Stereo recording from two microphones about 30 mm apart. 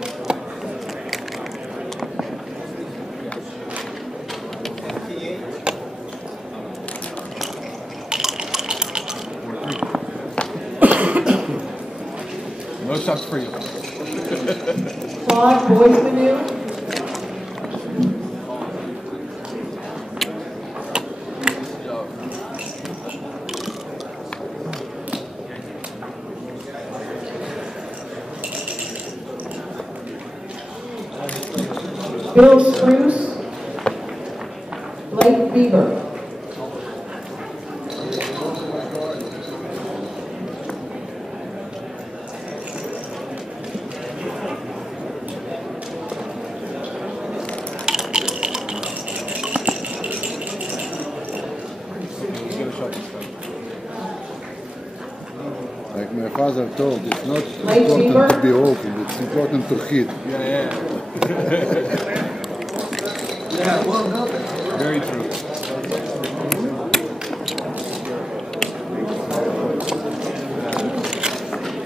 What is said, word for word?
No shots for you. Claude Boismanu. Bill Spruce. Blake Bieber. Like my father told, it's not Blake important Bieber. To be open, it's important to hit. Yeah, yeah. Yeah, well, no, very true.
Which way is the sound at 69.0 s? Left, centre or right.
Centre.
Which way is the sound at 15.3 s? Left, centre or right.
Right.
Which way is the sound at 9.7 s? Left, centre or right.
Right.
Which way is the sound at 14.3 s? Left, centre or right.
Centre.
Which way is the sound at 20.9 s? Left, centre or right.
Right.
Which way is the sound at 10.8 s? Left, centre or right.
Right.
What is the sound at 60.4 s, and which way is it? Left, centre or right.
Speech, left.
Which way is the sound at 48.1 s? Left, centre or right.
Right.